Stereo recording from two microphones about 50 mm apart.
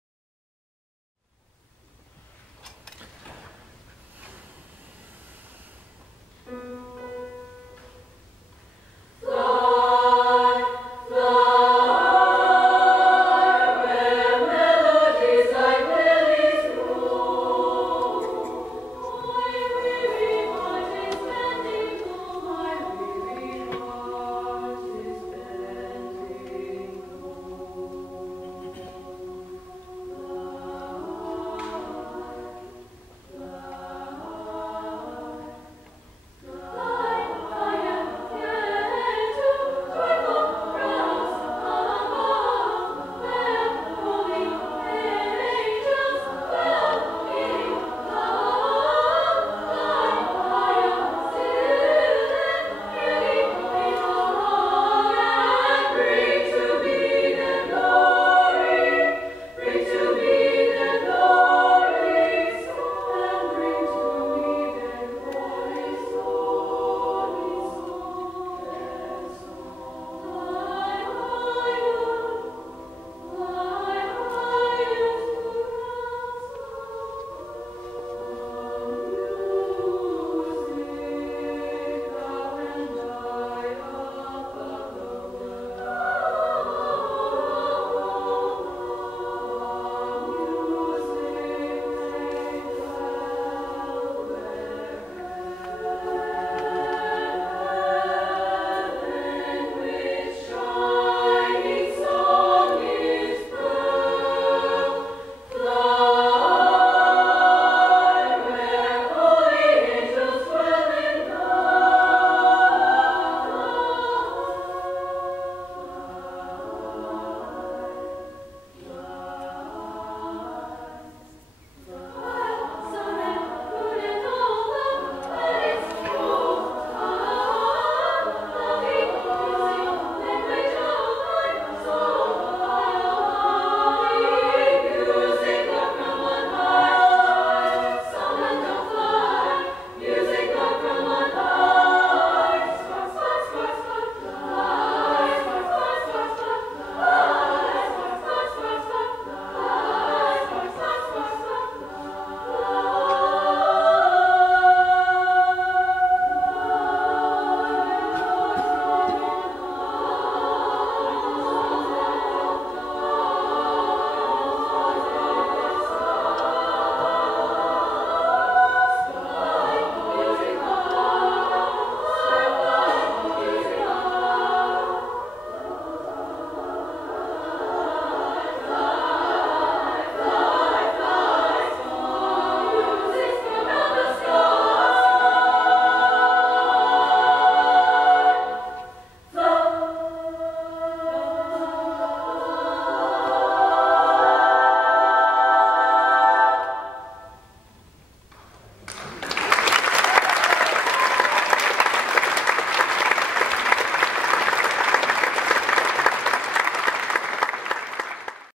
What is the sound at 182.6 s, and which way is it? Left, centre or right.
Choir, centre.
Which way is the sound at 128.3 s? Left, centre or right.
Centre.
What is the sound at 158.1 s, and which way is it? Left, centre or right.
A capella, left.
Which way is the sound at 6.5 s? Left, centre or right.
Centre.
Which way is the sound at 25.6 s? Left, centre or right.
Centre.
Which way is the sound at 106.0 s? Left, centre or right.
Centre.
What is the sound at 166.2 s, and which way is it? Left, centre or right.
Choir, centre.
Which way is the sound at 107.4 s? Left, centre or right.
Left.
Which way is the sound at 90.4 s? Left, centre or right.
Centre.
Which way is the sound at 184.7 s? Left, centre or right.
Centre.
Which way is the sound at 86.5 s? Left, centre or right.
Centre.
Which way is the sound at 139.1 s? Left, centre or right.
Centre.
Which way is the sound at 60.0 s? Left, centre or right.
Centre.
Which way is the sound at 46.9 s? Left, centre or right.
Centre.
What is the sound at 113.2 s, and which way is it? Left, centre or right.
Choir, centre.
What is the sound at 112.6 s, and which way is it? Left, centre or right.
Music, centre.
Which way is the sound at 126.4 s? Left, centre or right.
Centre.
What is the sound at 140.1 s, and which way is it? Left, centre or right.
Choir, centre.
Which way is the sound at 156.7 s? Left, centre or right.
Centre.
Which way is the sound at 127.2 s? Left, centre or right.
Right.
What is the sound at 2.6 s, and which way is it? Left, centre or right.
Mechanisms, centre.